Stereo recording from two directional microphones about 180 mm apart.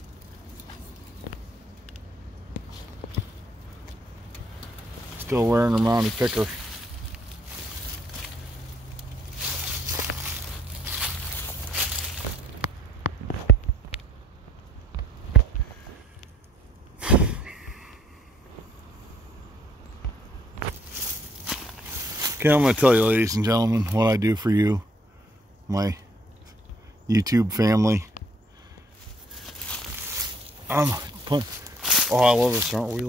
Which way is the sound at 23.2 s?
20° right (ahead or behind).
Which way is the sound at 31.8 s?
Centre (ahead or behind).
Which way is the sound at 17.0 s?
5° right (ahead or behind).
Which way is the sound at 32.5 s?
5° right (ahead or behind).